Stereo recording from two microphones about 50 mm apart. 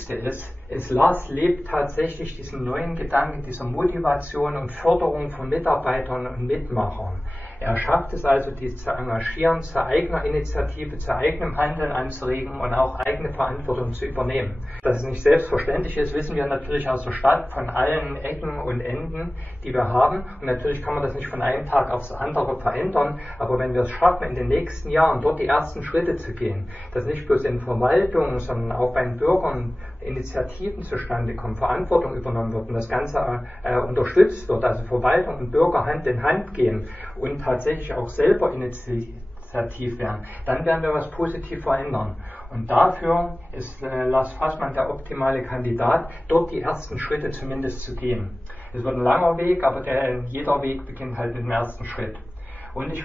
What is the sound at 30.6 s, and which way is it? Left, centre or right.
A man's voice, right.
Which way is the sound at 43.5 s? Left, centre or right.
Right.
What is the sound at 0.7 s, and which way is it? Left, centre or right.
Speech, left.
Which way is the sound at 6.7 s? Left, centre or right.
Left.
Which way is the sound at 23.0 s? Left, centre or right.
Left.